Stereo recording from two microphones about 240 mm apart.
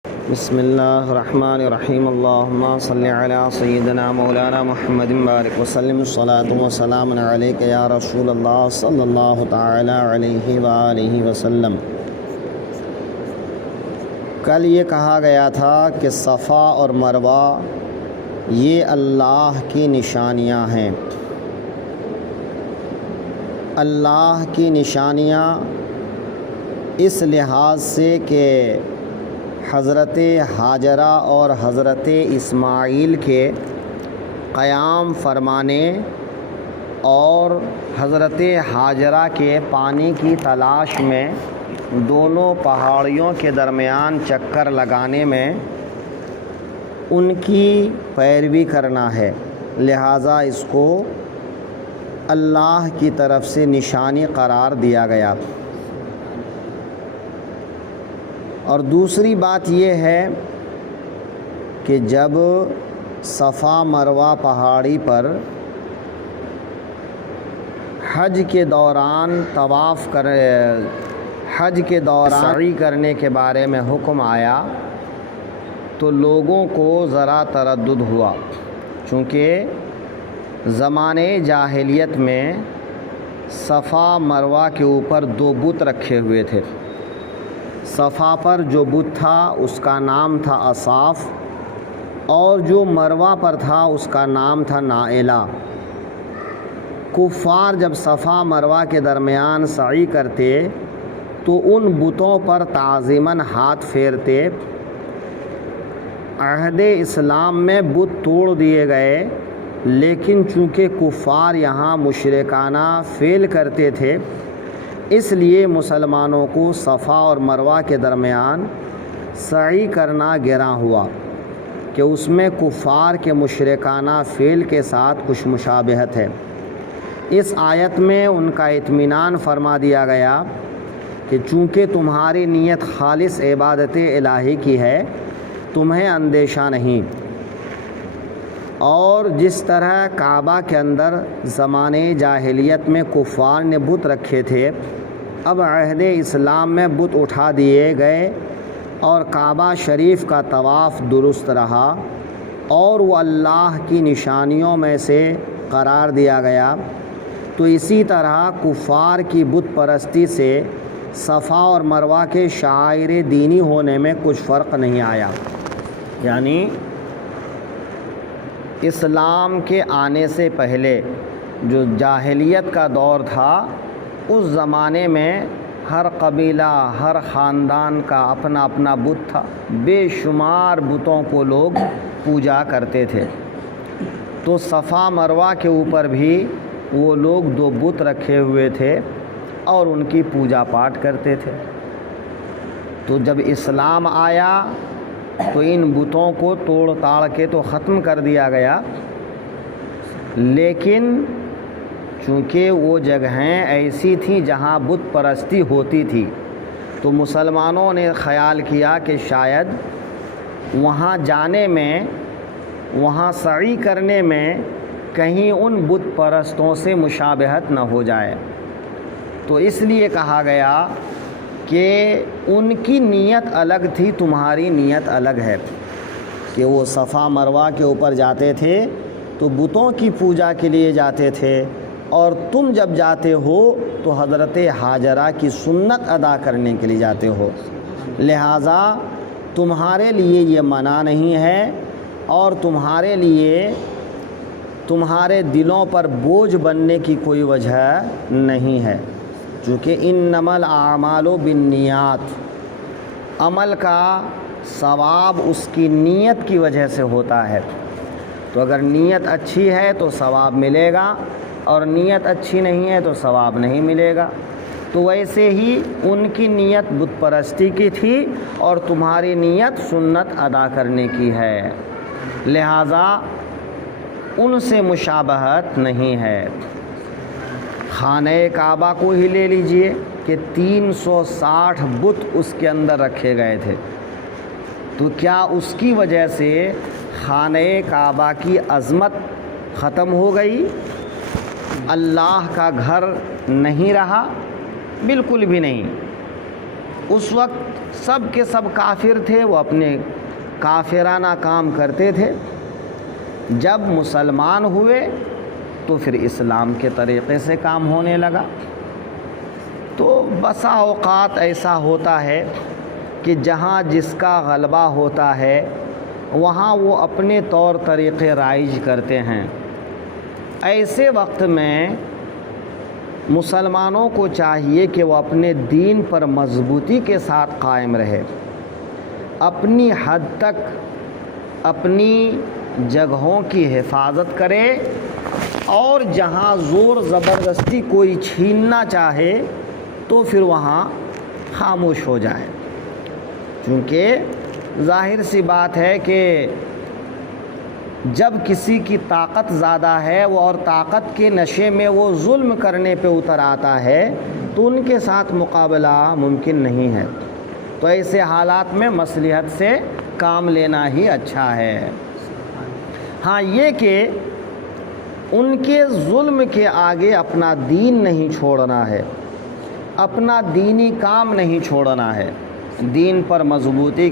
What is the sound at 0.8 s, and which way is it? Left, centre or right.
A man's voice, left.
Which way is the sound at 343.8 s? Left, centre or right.
Left.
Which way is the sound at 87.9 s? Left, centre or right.
Left.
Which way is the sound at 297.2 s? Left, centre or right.
Left.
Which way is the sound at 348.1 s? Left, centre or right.
Left.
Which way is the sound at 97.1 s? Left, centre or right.
Left.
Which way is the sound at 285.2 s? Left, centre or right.
Left.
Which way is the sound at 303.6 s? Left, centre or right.
Left.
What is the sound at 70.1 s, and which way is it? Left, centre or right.
Speech, left.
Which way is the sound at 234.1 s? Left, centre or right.
Left.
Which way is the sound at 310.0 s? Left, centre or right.
Left.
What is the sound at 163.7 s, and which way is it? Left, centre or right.
A man's voice, left.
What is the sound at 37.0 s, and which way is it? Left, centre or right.
Speech, left.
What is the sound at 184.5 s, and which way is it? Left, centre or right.
A man's voice, left.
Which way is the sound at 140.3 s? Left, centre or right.
Left.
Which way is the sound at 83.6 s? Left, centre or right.
Left.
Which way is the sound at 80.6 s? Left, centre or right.
Left.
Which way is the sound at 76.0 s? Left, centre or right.
Left.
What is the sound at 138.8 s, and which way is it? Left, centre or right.
A man's voice, left.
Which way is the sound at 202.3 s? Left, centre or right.
Left.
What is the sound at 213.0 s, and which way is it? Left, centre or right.
Speech, left.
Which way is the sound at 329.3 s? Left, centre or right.
Left.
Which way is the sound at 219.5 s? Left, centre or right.
Left.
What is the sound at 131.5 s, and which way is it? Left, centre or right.
A man's voice, left.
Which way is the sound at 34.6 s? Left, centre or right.
Left.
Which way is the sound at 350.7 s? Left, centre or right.
Left.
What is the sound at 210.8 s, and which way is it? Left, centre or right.
Speech, left.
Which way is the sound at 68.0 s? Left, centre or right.
Left.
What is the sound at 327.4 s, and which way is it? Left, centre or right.
Speech, left.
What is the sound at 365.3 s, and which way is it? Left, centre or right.
A man's voice, left.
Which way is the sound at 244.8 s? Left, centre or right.
Left.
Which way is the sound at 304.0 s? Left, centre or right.
Left.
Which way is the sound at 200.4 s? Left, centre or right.
Left.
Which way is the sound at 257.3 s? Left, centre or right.
Left.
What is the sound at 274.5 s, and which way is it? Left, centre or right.
Speech, left.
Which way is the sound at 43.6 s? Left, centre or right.
Left.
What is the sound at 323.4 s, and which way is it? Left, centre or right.
Speech, left.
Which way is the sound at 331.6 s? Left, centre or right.
Left.